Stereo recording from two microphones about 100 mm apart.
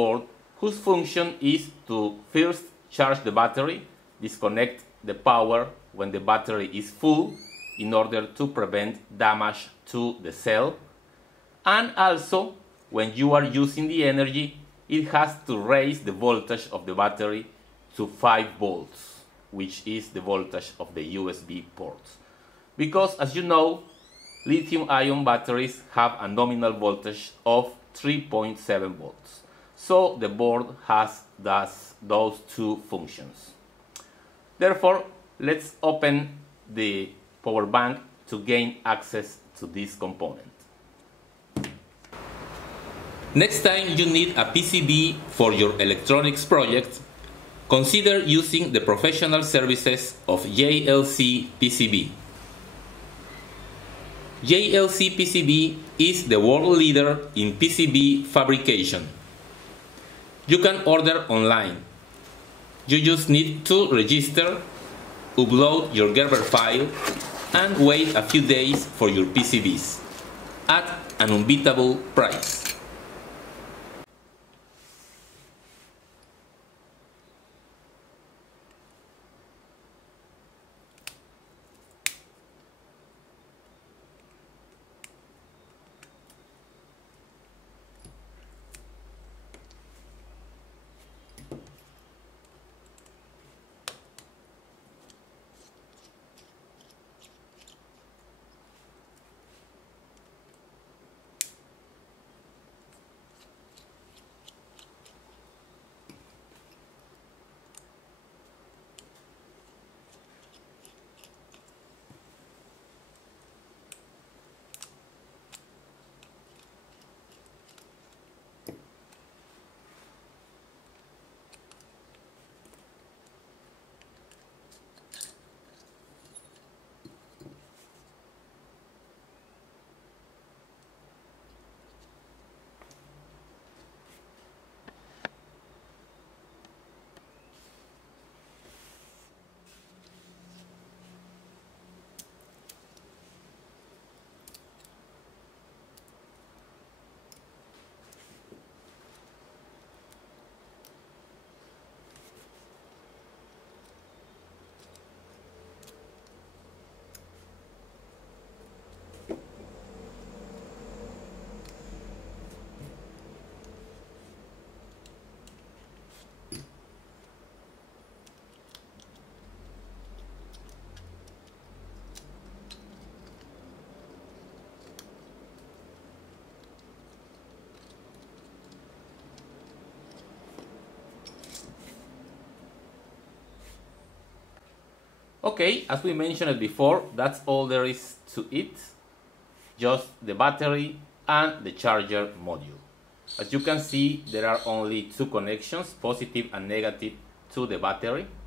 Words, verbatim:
board whose function is to first charge the battery, disconnect the power when the battery is full in order to prevent damage to the cell, and also when you are using the energy, it has to raise the voltage of the battery to five volts, which is the voltage of the U S B ports. Because as you know, lithium-ion batteries have a nominal voltage of three point seven volts. So the board has thus, those two functions. Therefore, let's open the power bank to gain access to this component. Next time you need a P C B for your electronics project, consider using the professional services of J L C P C B. J L C P C B is the world leader in P C B fabrication. You can order online. You just need to register, upload your Gerber file, and wait a few days for your P C Bs at an unbeatable price. Okay, as we mentioned before, that's all there is to it. Just the battery and the charger module. As you can see, there are only two connections, positive and negative, to the battery.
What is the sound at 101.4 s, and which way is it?
Scissors, 5° left (ahead or behind).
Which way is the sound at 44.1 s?
70° left (ahead or behind).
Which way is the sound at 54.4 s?
75° left (ahead or behind).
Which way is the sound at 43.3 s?
65° left (ahead or behind).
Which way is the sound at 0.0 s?
5° right (ahead or behind).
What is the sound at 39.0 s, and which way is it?
Speech, 15° right (ahead or behind).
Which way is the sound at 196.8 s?
10° right (ahead or behind).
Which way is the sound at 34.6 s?
5° right (ahead or behind).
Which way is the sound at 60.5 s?
85° left.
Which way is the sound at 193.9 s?
25° right (ahead or behind).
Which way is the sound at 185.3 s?
10° right (ahead or behind).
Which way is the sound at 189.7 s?
5° right (ahead or behind).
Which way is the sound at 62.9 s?
85° left.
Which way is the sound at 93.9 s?
5° left (ahead or behind).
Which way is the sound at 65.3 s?
75° left (ahead or behind).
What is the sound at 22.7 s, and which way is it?
Speech, 5° right (ahead or behind).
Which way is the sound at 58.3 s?
70° left (ahead or behind).